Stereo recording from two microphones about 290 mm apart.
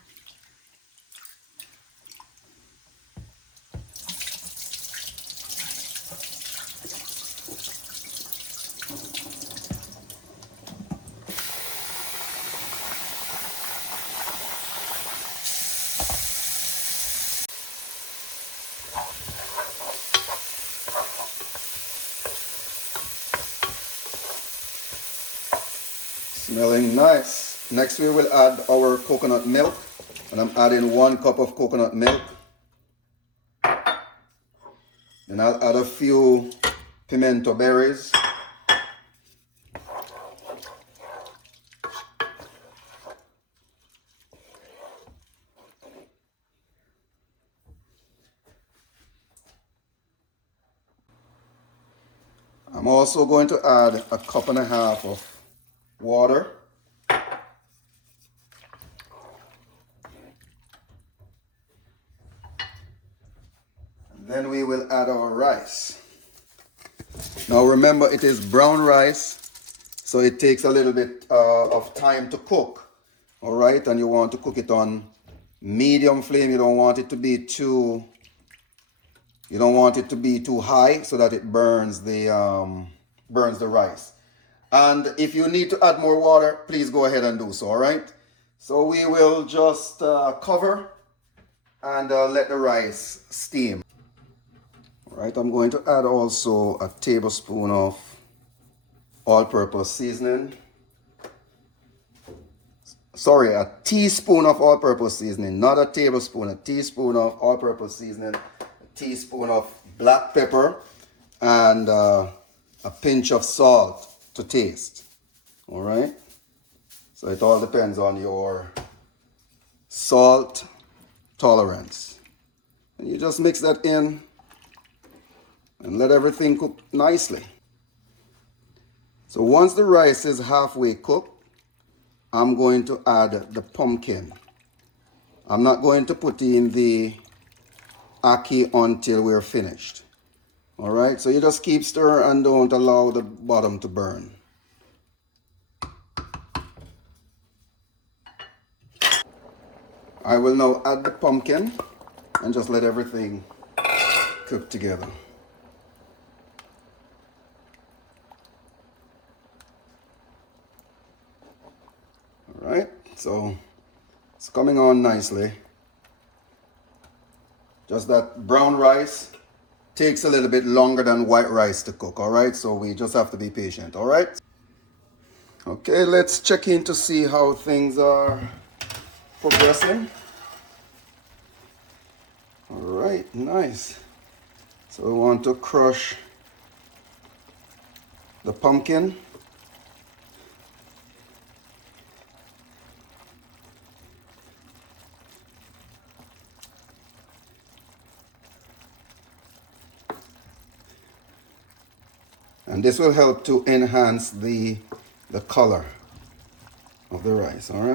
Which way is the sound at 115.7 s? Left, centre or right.
Left.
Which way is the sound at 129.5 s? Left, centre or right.
Centre.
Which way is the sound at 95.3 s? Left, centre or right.
Centre.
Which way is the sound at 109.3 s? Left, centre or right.
Left.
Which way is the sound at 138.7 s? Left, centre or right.
Centre.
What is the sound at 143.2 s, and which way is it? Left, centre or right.
Speech, left.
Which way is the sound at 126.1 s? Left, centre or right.
Left.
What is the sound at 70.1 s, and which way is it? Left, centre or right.
Speech, left.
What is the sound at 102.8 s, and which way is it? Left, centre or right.
Speech, centre.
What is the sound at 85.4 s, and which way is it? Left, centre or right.
Speech, left.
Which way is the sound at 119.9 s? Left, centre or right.
Centre.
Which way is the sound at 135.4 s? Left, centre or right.
Centre.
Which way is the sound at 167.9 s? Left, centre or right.
Left.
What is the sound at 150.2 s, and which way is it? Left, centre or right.
A man's voice, centre.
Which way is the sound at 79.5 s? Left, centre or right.
Left.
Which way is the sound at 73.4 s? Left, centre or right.
Left.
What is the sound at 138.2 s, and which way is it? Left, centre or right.
Speech, centre.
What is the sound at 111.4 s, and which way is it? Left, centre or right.
Speech, left.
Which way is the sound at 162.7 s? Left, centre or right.
Left.